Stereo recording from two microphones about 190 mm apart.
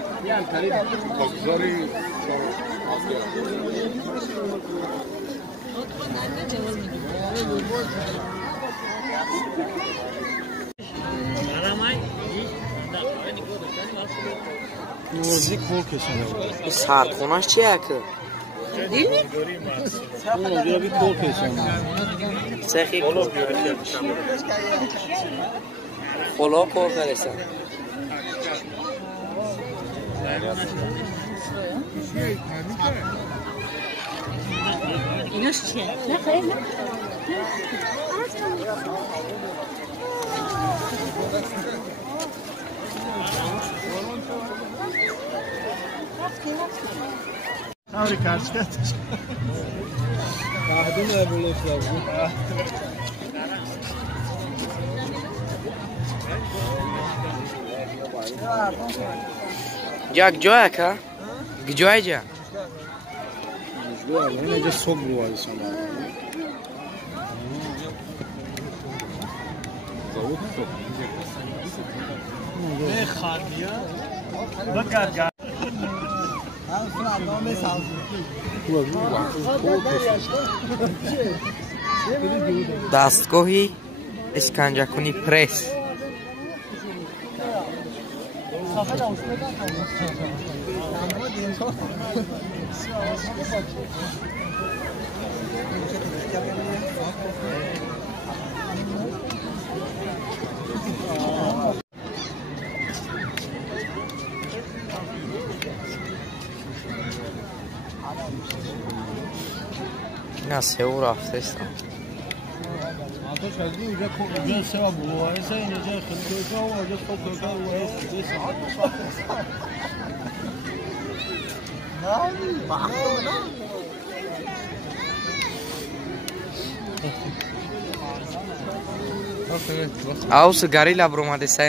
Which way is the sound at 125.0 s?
70° right (ahead or behind).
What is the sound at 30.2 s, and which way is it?
Speech, 55° left (ahead or behind).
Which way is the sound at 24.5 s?
60° right (ahead or behind).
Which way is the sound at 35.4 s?
50° right (ahead or behind).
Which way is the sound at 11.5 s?
55° left (ahead or behind).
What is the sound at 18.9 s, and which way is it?
Speech, 60° right (ahead or behind).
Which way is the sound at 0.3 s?
60° right (ahead or behind).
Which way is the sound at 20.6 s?
35° right (ahead or behind).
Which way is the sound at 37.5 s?
60° left (ahead or behind).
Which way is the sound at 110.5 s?
5° left (ahead or behind).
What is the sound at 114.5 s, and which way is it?
Speech, 50° left (ahead or behind).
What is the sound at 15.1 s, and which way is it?
Speech, 15° right (ahead or behind).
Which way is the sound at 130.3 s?
Centre (ahead or behind).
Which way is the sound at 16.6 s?
15° right (ahead or behind).